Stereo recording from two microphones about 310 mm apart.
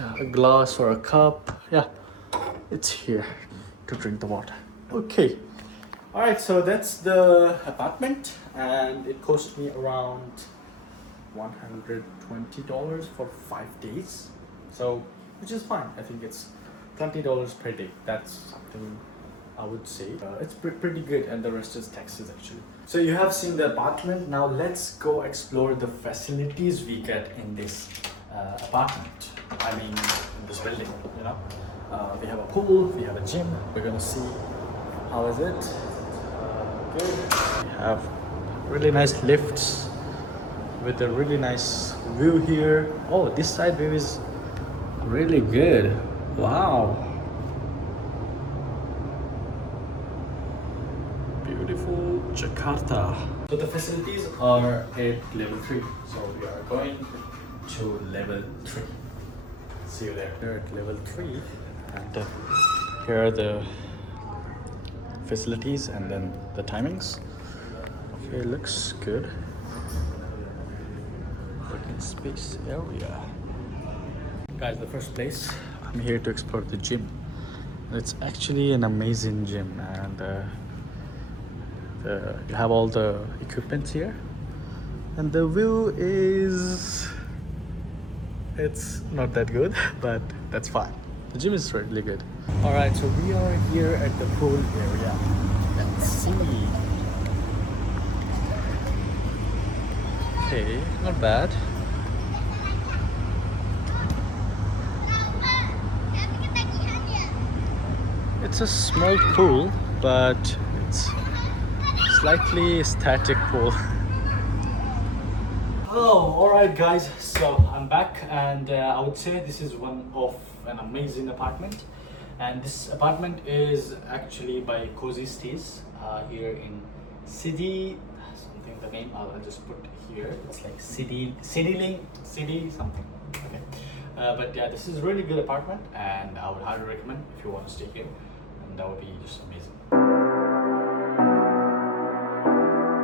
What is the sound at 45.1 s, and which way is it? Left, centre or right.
A man's voice, centre.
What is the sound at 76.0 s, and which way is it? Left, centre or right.
Speech, centre.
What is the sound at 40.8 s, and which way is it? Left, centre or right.
A man's voice, centre.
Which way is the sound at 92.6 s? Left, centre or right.
Centre.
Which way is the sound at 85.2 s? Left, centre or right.
Centre.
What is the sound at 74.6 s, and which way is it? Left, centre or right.
A man's voice, centre.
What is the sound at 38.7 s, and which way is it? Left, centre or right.
A man's voice, centre.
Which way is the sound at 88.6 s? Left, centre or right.
Centre.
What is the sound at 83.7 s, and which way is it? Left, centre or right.
A man's voice, centre.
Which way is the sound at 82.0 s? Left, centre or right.
Centre.